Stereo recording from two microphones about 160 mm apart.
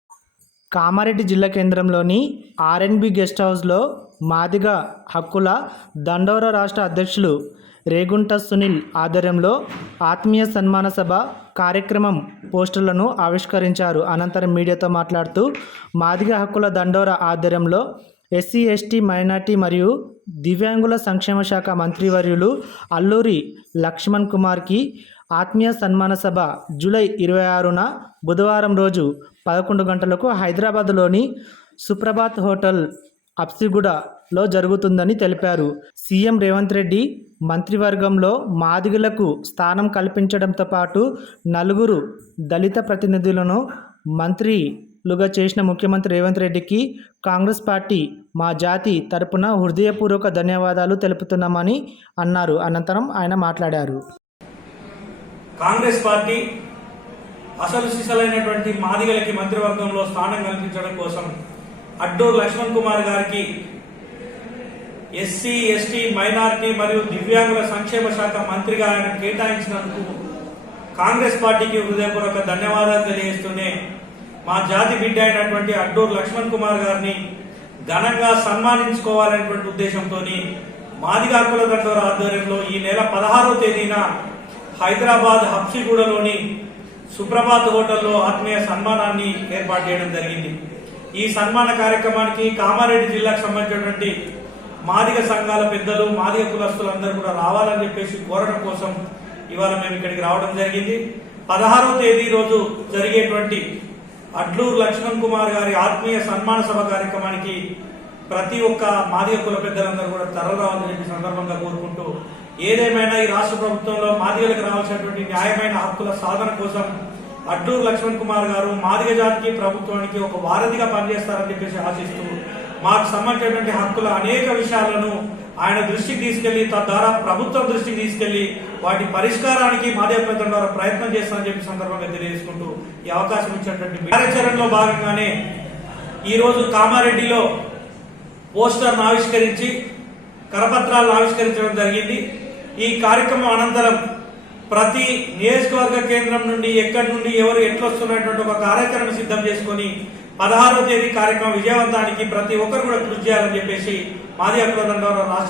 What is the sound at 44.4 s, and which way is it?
Speech, 40° left (ahead or behind).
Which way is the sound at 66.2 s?
Centre (ahead or behind).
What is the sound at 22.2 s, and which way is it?
Speech, 40° left (ahead or behind).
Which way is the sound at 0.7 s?
40° left (ahead or behind).